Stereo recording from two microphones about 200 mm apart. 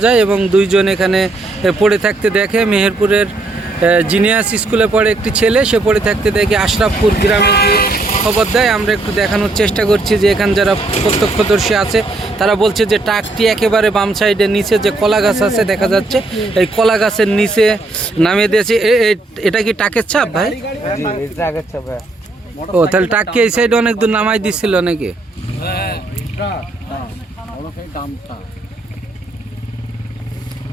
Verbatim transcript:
যায় এবং দুইজন এখানে পড়ে থাকতে দেখে। মেহেরপুরের জিনিয়াস স্কুলে পড়ে একটি ছেলে, সে পড়ে থাকতে দেখে আশরাফপুর গ্রামে গিয়ে খবর দেয়। আমরা একটু দেখানোর চেষ্টা করছি যে এখানে যারা প্রত্যক্ষদর্শী আছে তারা বলছে যে ট্রাকটি একেবারে বাম সাইডের নিচে যে কলা গাছ আছে দেখা যাচ্ছে, এই কলা গাছের নিচে নামিয়ে দিয়েছে। এটা কি ট্রাকের চাপ ভাই? ও তাহলে ট্রাককে এই সাইডে অনেক দূর নামাই দিচ্ছিল নাকি?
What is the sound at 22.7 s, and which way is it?
Speech, 5° right (ahead or behind).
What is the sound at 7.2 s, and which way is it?
Speech, 55° left (ahead or behind).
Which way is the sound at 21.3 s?
15° left (ahead or behind).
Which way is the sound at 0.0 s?
5° right (ahead or behind).